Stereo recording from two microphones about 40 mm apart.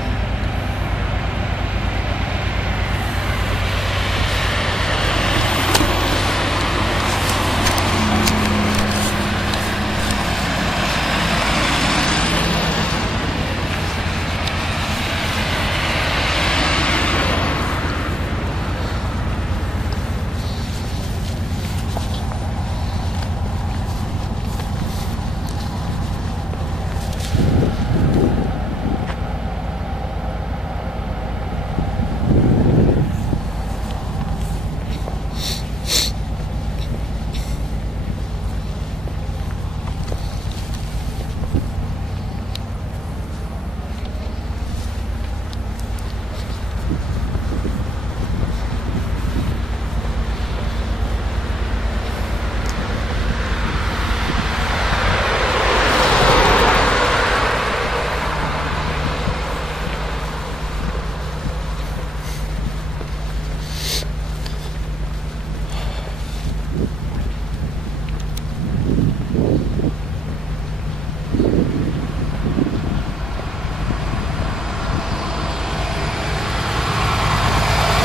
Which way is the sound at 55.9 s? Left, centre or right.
Centre.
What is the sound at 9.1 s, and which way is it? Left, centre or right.
Vehicle, centre.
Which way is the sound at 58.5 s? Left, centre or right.
Centre.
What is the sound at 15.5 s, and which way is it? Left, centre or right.
Vehicle, centre.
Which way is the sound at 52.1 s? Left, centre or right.
Centre.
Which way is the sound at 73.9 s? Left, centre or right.
Centre.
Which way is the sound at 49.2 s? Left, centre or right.
Centre.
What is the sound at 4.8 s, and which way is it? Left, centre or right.
Vehicle, centre.